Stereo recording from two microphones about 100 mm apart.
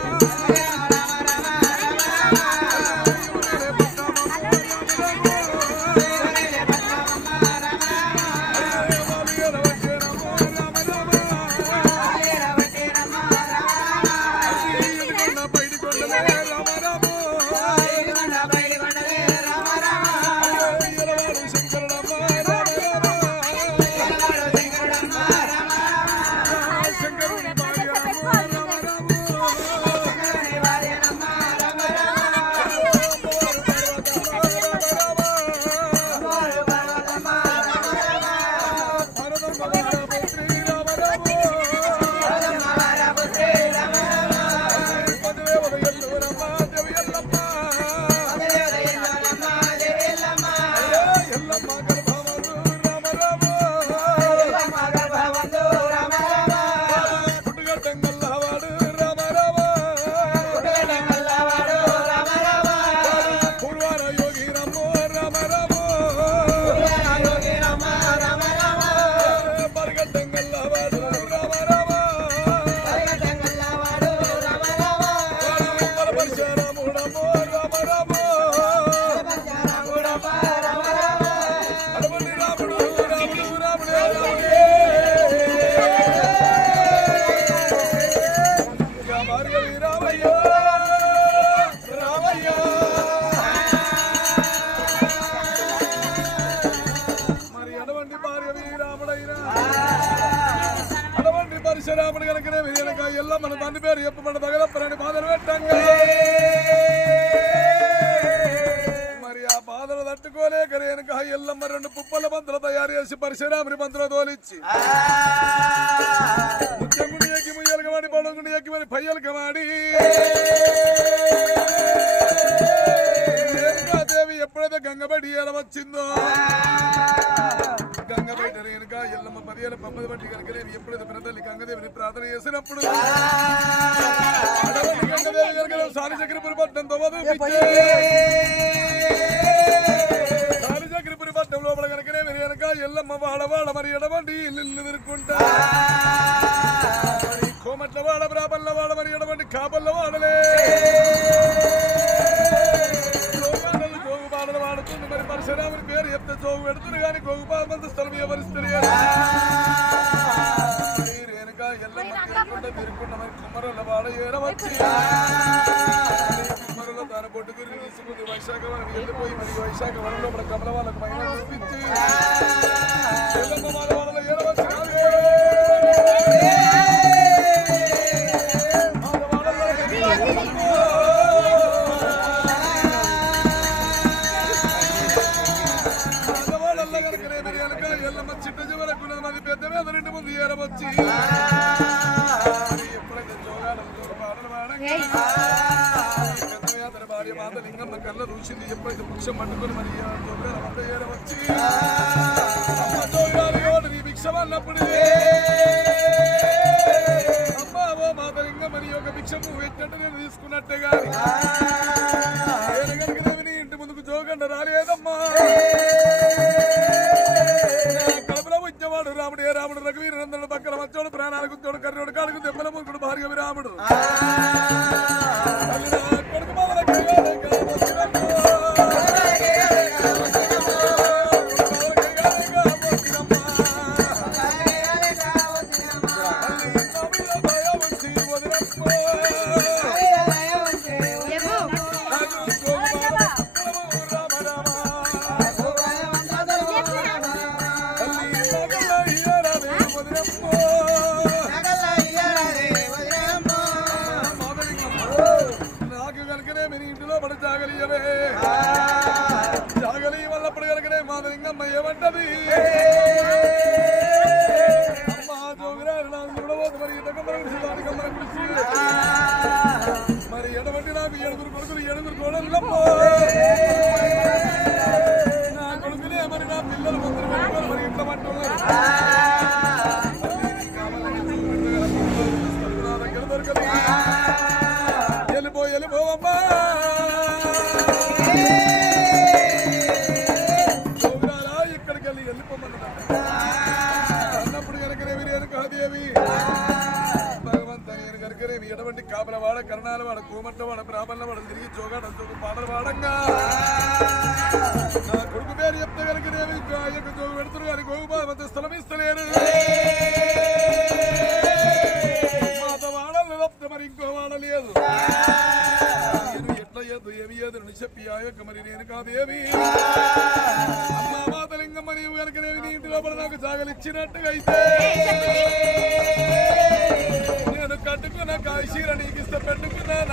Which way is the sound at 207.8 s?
45° left (ahead or behind).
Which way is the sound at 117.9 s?
40° left (ahead or behind).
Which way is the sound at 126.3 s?
25° left (ahead or behind).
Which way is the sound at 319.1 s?
50° left (ahead or behind).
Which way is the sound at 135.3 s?
40° left (ahead or behind).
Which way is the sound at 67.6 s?
35° left (ahead or behind).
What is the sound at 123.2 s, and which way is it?
Music, 50° left (ahead or behind).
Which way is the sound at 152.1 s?
30° left (ahead or behind).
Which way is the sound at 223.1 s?
30° left (ahead or behind).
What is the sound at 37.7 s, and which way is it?
Run, 40° left (ahead or behind).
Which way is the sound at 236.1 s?
20° left (ahead or behind).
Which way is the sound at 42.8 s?
25° left (ahead or behind).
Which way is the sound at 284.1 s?
25° left (ahead or behind).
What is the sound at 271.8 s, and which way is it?
Vehicle, 35° left (ahead or behind).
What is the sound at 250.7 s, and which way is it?
Music, 30° left (ahead or behind).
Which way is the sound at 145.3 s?
30° left (ahead or behind).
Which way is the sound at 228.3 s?
15° left (ahead or behind).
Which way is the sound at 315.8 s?
35° left (ahead or behind).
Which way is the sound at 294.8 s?
35° left (ahead or behind).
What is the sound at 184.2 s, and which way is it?
Run, 30° left (ahead or behind).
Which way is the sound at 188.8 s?
45° left (ahead or behind).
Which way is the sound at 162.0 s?
40° left (ahead or behind).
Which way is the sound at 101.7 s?
40° left (ahead or behind).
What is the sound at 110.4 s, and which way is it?
Music, 35° left (ahead or behind).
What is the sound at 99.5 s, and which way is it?
Music, 35° left (ahead or behind).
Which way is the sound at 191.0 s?
40° left (ahead or behind).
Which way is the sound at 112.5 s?
35° left (ahead or behind).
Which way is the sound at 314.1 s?
50° left (ahead or behind).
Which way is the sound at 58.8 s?
40° left (ahead or behind).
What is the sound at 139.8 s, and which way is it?
Music, 30° left (ahead or behind).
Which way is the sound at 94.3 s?
40° left (ahead or behind).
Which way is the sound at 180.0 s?
25° right (ahead or behind).